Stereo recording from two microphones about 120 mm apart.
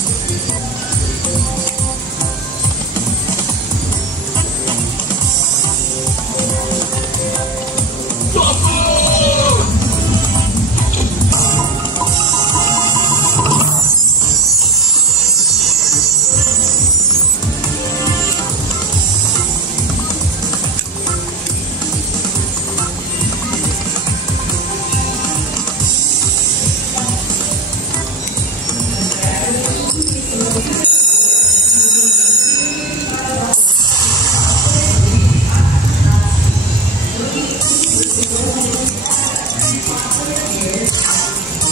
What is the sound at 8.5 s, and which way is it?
Music, 90° left.